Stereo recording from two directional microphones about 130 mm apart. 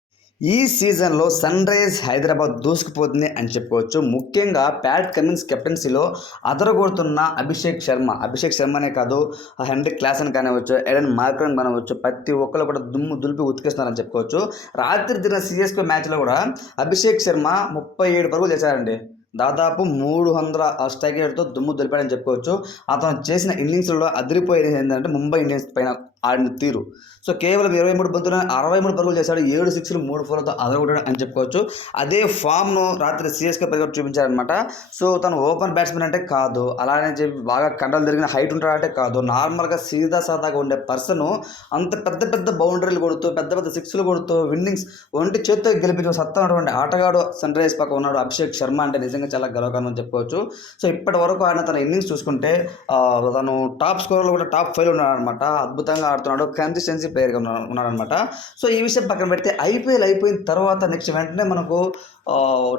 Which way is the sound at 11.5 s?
15° left (ahead or behind).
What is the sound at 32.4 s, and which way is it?
Speech, 60° left (ahead or behind).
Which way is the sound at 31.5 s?
45° left (ahead or behind).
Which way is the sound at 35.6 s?
35° left (ahead or behind).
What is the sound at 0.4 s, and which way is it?
Speech, 45° left (ahead or behind).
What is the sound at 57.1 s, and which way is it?
Speech, 40° left (ahead or behind).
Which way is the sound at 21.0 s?
35° left (ahead or behind).